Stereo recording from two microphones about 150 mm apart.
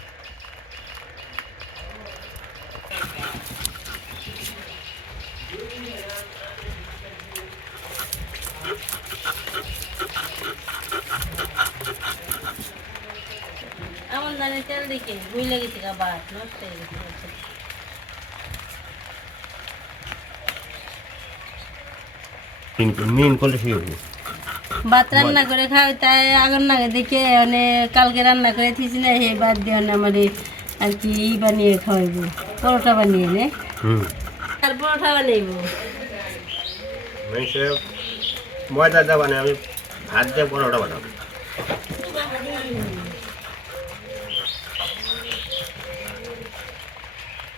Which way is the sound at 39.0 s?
Centre (ahead or behind).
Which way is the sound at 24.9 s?
25° right (ahead or behind).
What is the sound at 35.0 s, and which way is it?
Speech, 15° right (ahead or behind).